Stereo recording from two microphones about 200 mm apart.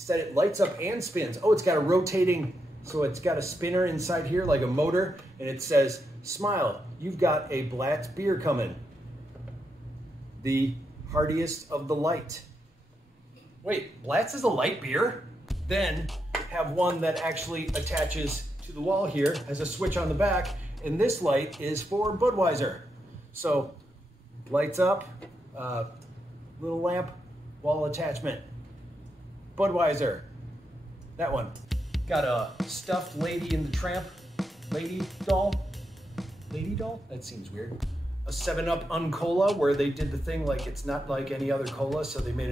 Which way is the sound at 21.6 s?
15° right (ahead or behind).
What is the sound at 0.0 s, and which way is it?
Speech, 15° right (ahead or behind).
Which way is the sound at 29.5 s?
15° right (ahead or behind).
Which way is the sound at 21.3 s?
Centre (ahead or behind).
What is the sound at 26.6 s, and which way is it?
A man's voice, 15° right (ahead or behind).